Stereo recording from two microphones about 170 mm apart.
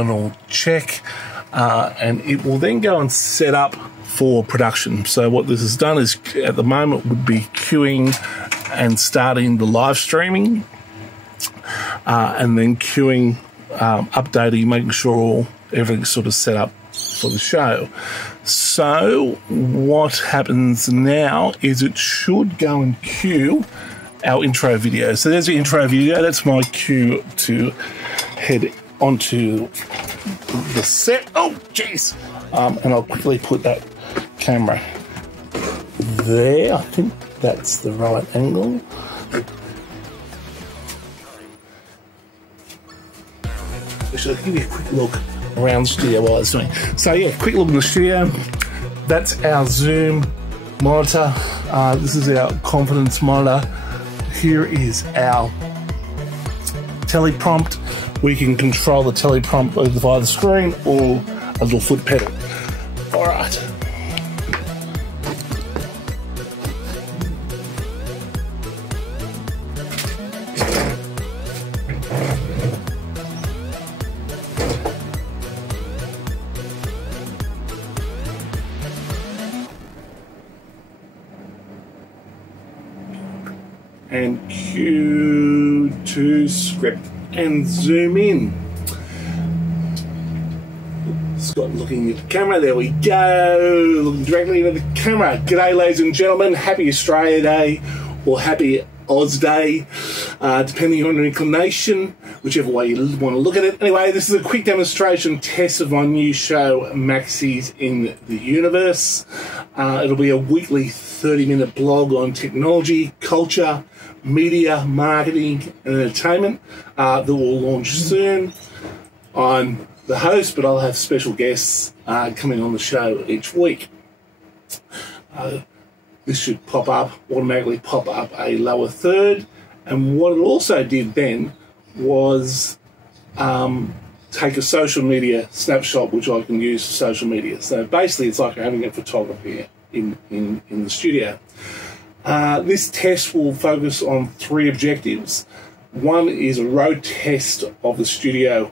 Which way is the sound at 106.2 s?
5° right (ahead or behind).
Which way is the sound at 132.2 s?
5° right (ahead or behind).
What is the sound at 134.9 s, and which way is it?
Speech, centre (ahead or behind).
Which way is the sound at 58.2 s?
45° right (ahead or behind).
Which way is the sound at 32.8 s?
20° left (ahead or behind).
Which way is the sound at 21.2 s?
Centre (ahead or behind).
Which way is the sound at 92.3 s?
Centre (ahead or behind).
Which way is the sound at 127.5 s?
5° right (ahead or behind).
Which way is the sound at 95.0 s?
5° right (ahead or behind).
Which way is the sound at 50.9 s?
25° right (ahead or behind).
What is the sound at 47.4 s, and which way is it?
Speech, 5° right (ahead or behind).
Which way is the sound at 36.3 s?
20° left (ahead or behind).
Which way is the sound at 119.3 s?
5° right (ahead or behind).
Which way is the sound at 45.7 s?
35° left (ahead or behind).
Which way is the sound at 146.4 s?
5° right (ahead or behind).